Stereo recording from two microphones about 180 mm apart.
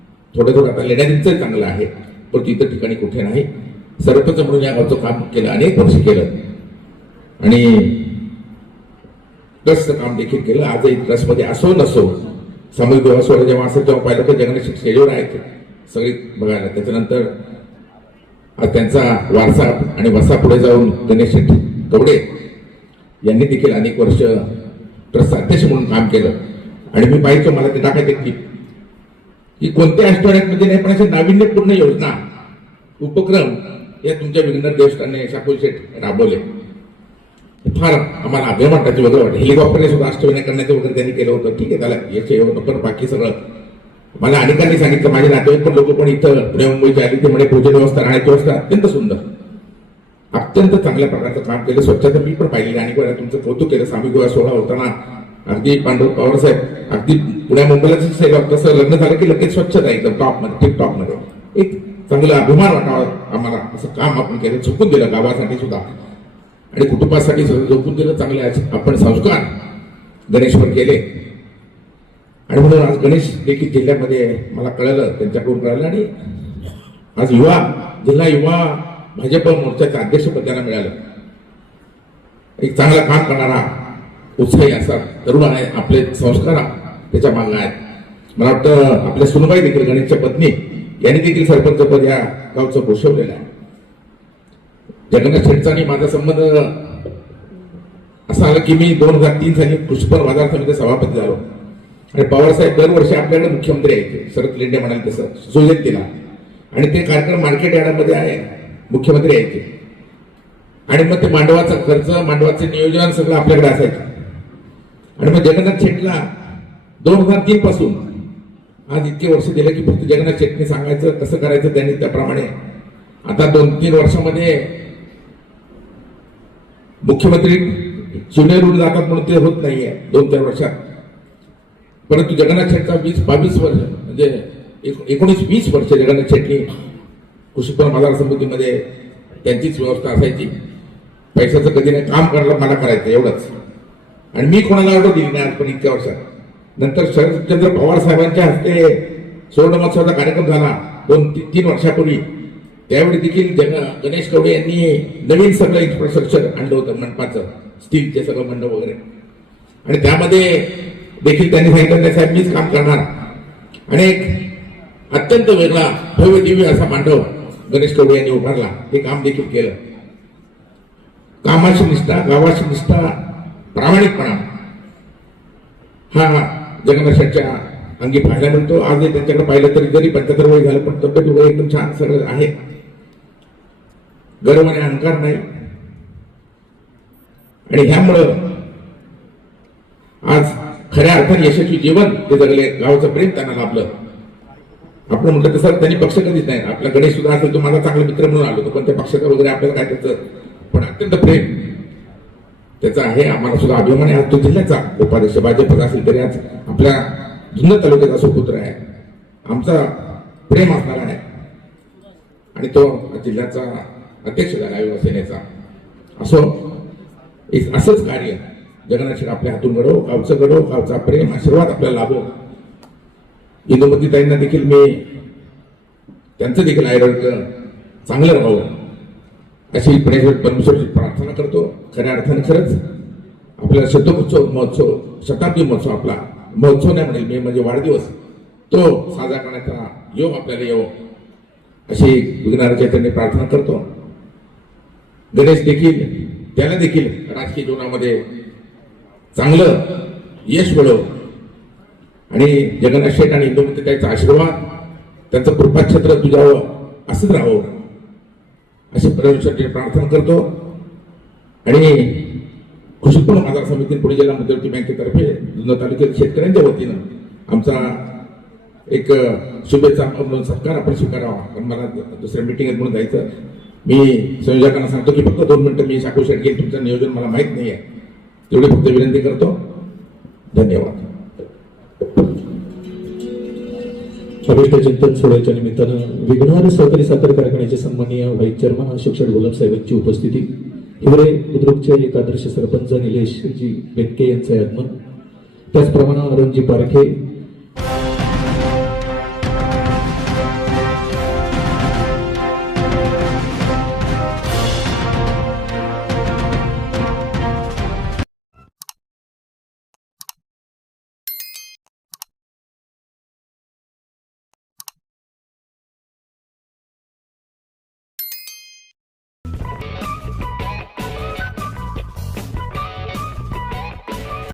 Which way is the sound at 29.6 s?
30° left (ahead or behind).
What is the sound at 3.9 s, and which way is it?
A man's voice, 30° left (ahead or behind).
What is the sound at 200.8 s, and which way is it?
A man's voice, 30° left (ahead or behind).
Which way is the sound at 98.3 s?
30° left (ahead or behind).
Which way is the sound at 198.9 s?
30° left (ahead or behind).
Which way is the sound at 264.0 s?
30° left (ahead or behind).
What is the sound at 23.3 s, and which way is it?
A man's voice, 30° left (ahead or behind).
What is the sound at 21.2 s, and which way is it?
A man's voice, 30° left (ahead or behind).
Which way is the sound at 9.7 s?
30° left (ahead or behind).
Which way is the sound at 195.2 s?
30° left (ahead or behind).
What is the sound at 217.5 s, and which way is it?
A man's voice, 30° left (ahead or behind).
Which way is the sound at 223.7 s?
30° left (ahead or behind).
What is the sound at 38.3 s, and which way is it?
A man's voice, 30° left (ahead or behind).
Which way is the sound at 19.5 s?
30° left (ahead or behind).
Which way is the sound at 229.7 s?
30° left (ahead or behind).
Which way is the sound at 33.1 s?
30° left (ahead or behind).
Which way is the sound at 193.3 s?
30° left (ahead or behind).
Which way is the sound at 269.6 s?
30° left (ahead or behind).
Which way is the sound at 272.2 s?
30° left (ahead or behind).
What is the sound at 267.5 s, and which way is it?
Speech, 30° left (ahead or behind).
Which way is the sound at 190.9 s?
30° left (ahead or behind).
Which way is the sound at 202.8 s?
30° left (ahead or behind).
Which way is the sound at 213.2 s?
30° left (ahead or behind).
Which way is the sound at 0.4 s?
30° left (ahead or behind).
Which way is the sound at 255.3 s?
30° left (ahead or behind).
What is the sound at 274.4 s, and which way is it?
A man's voice, 30° left (ahead or behind).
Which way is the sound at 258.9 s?
30° left (ahead or behind).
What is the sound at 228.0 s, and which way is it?
A man's voice, 30° left (ahead or behind).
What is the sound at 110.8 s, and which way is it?
A man's voice, 30° left (ahead or behind).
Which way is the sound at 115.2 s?
30° left (ahead or behind).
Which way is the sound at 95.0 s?
30° left (ahead or behind).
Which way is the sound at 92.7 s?
30° left (ahead or behind).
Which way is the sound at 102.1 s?
30° left (ahead or behind).